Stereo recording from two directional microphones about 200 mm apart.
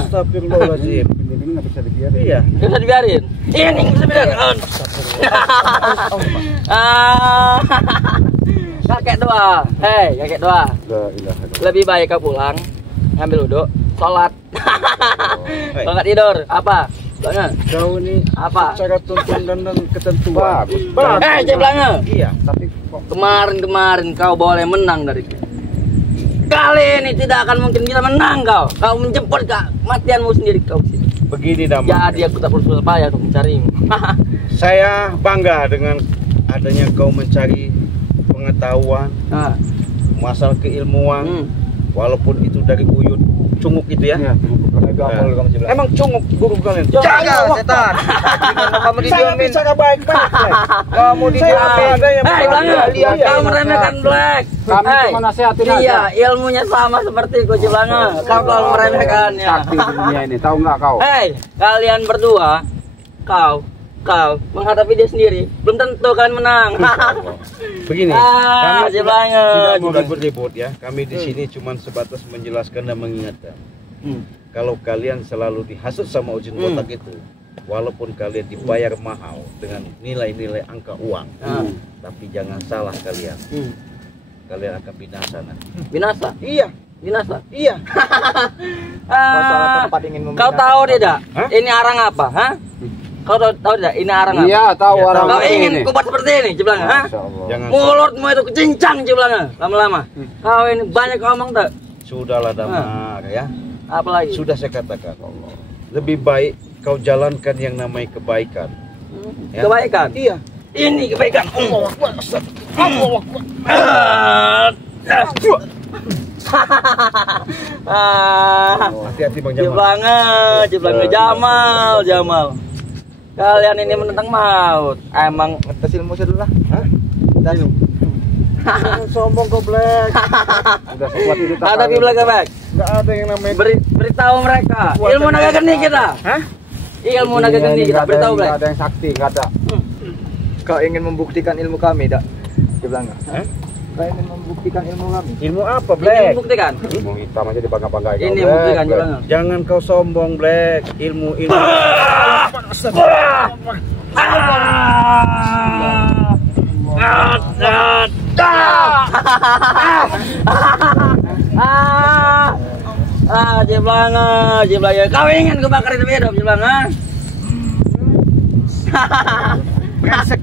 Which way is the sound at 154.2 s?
10° left (ahead or behind).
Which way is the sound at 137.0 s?
10° right (ahead or behind).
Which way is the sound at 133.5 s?
10° right (ahead or behind).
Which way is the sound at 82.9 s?
15° right (ahead or behind).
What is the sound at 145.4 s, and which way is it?
Speech, 5° left (ahead or behind).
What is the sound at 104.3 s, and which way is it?
Speech, 5° left (ahead or behind).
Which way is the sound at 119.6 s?
10° right (ahead or behind).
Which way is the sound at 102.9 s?
5° left (ahead or behind).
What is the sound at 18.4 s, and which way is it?
Speech, centre (ahead or behind).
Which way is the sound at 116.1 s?
15° right (ahead or behind).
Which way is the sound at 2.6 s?
5° right (ahead or behind).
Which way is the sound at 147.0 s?
15° left (ahead or behind).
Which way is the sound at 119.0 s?
5° left (ahead or behind).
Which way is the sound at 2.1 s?
5° left (ahead or behind).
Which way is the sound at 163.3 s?
15° right (ahead or behind).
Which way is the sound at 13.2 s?
Centre (ahead or behind).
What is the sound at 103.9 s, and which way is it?
Speech, 5° right (ahead or behind).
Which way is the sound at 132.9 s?
5° left (ahead or behind).